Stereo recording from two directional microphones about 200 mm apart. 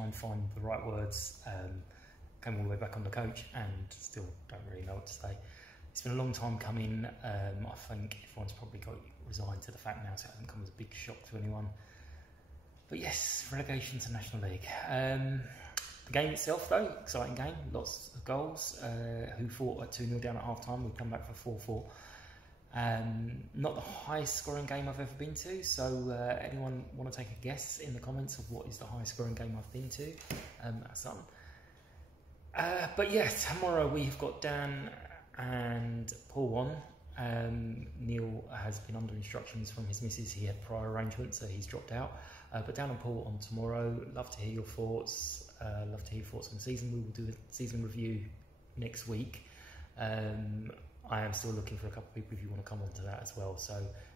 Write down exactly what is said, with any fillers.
and find the right words. Um, came all the way back on the coach and still don't really know what to say. It's been a long time coming. Um, I think everyone's probably got resigned to the fact now, so it hasn't come as a big shock to anyone. But yes, relegation to National League. Um, the game itself though, exciting game, lots of goals. Uh, who fought at two nil down at half time, we've come back for four four. Um, not the highest scoring game I've ever been to, so uh, anyone want to take a guess in the comments of what is the highest scoring game I've been to? Um, that's something. Uh, but yeah, tomorrow we've got Dan and Paul on. Um, Neil has been under instructions from his missus. He had prior arrangements, so he's dropped out. Uh, but Dan and Paul on tomorrow. Love to hear your thoughts. Uh, love to hear your thoughts on the season. We will do a season review next week. Um, I am still looking for a couple of people if you want to come on to that as well. So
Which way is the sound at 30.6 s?
5° left (ahead or behind).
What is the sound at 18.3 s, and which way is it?
Speech, 5° left (ahead or behind).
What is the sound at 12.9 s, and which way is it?
Speech, 5° left (ahead or behind).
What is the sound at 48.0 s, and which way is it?
Speech, 5° left (ahead or behind).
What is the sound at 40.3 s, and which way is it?
Speech, 5° left (ahead or behind).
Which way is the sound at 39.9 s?
25° left (ahead or behind).